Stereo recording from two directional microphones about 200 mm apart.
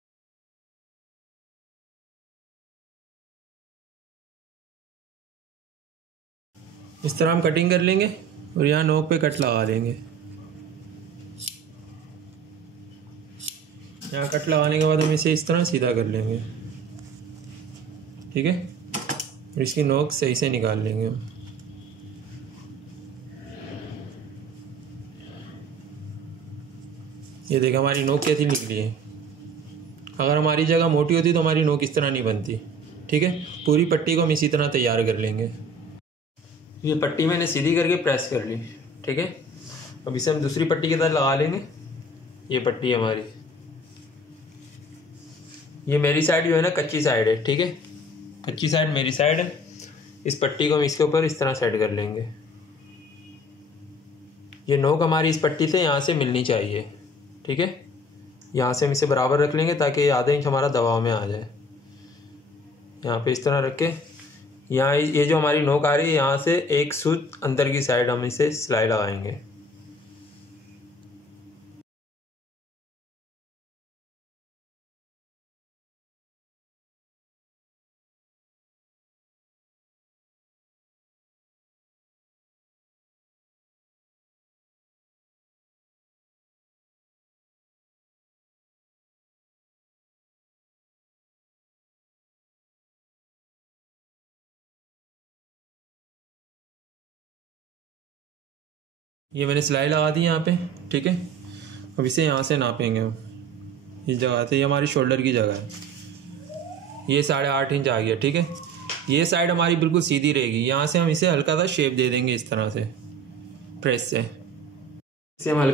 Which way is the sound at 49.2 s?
35° left (ahead or behind).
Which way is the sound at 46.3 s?
10° left (ahead or behind).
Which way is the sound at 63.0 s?
20° left (ahead or behind).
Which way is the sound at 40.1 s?
20° left (ahead or behind).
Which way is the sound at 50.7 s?
20° left (ahead or behind).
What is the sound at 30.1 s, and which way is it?
Speech, 45° right (ahead or behind).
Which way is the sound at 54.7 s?
20° left (ahead or behind).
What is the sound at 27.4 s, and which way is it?
Speech, 50° right (ahead or behind).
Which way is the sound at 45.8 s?
10° left (ahead or behind).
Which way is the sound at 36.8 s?
15° left (ahead or behind).